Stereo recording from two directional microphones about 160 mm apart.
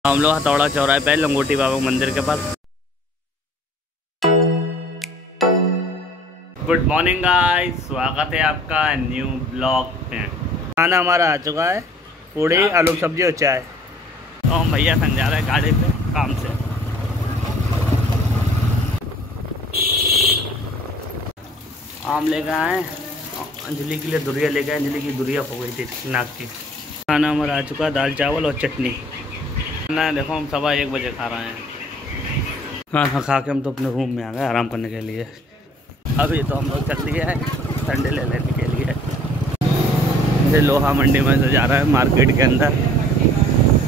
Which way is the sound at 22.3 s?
5° right (ahead or behind).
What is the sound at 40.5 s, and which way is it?
Speech, 15° right (ahead or behind).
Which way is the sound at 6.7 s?
10° right (ahead or behind).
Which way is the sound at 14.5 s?
5° right (ahead or behind).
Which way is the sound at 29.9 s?
5° right (ahead or behind).